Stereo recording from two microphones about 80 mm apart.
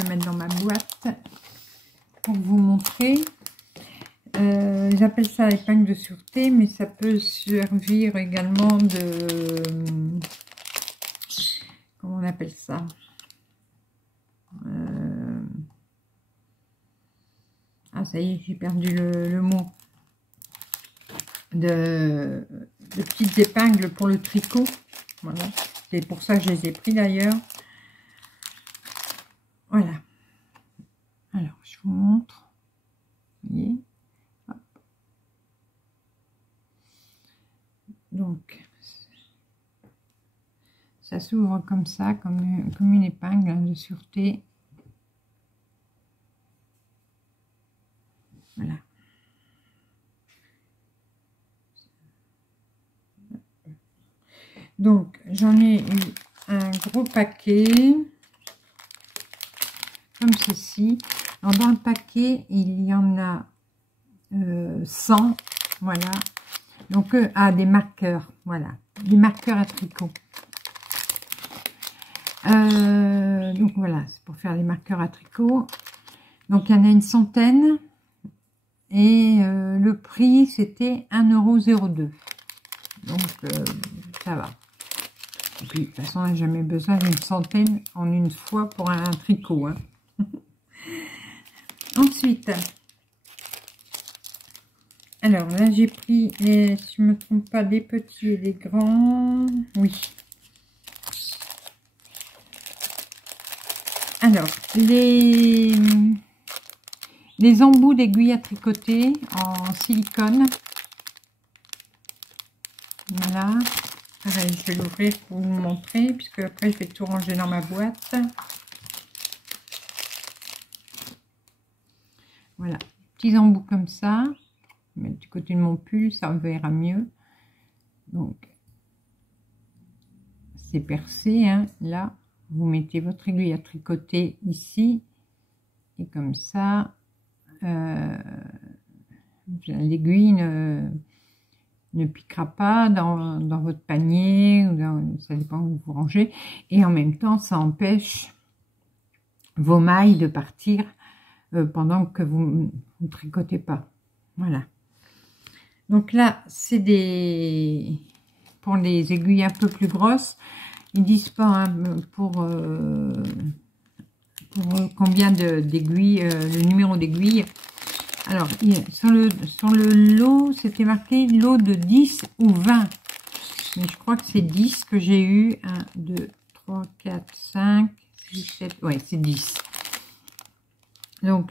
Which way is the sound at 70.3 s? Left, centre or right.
Right.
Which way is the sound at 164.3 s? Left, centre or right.
Left.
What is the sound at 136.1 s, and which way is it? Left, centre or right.
Speech, centre.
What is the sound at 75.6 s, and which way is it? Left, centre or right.
Speech, right.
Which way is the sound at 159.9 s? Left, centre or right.
Right.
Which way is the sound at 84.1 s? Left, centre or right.
Right.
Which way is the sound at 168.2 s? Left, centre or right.
Centre.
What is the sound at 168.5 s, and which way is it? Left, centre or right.
Speech, right.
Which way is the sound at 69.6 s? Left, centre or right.
Right.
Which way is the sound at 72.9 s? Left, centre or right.
Right.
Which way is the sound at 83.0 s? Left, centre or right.
Right.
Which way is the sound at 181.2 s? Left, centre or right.
Centre.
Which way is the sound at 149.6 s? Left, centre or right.
Right.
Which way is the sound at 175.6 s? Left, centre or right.
Right.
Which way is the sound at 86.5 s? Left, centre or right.
Right.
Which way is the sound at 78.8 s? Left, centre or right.
Right.